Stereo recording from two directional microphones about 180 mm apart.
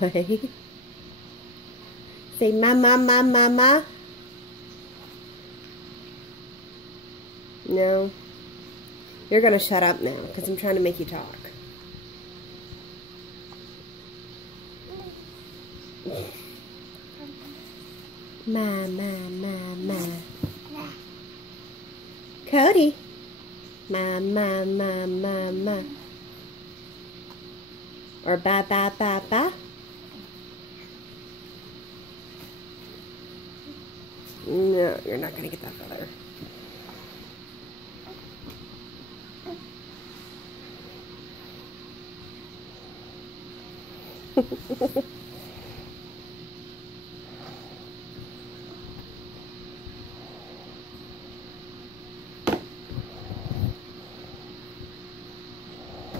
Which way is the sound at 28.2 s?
35° left (ahead or behind).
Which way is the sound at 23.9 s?
35° left (ahead or behind).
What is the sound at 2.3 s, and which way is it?
Speech, 30° left (ahead or behind).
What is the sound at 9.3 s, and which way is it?
Speech, 30° left (ahead or behind).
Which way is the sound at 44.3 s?
15° left (ahead or behind).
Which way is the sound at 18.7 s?
35° left (ahead or behind).